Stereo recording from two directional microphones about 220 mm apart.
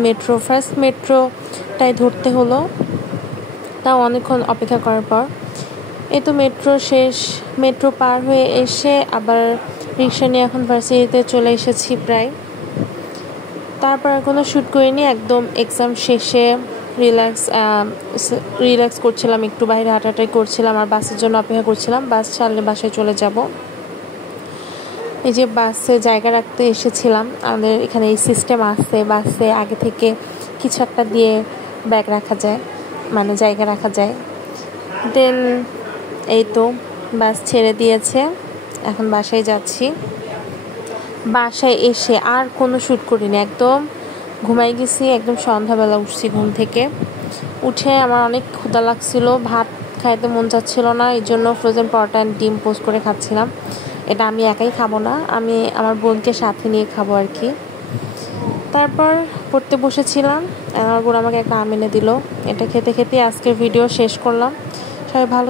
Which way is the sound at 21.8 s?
25° left (ahead or behind).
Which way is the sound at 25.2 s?
25° left (ahead or behind).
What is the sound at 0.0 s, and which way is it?
Speech, 25° left (ahead or behind).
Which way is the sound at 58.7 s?
30° left (ahead or behind).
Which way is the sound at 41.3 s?
25° left (ahead or behind).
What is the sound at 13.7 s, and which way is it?
Speech, 25° left (ahead or behind).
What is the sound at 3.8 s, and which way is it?
Speech, 20° left (ahead or behind).